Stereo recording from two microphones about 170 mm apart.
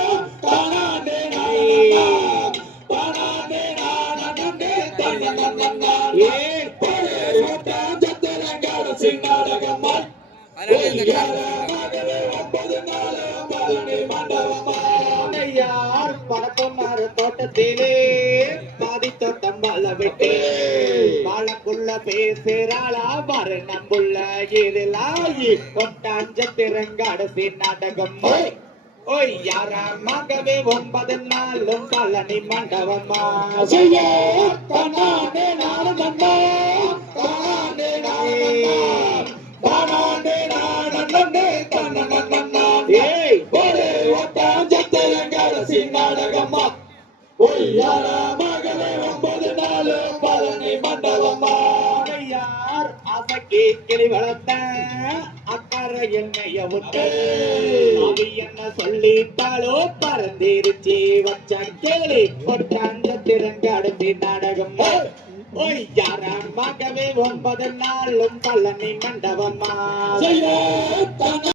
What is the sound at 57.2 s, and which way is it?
Music, 45° right (ahead or behind).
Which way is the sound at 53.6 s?
40° right (ahead or behind).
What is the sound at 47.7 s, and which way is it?
Music, 45° right (ahead or behind).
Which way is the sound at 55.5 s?
35° right (ahead or behind).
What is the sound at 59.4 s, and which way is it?
A man's voice, 35° right (ahead or behind).